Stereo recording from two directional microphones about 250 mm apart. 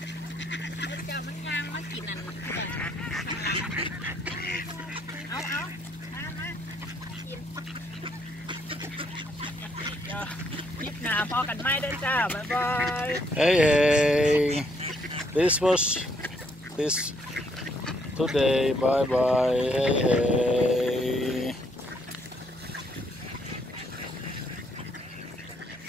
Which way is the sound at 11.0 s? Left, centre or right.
Centre.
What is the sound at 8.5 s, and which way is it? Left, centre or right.
Duck, centre.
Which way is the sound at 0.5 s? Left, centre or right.
Left.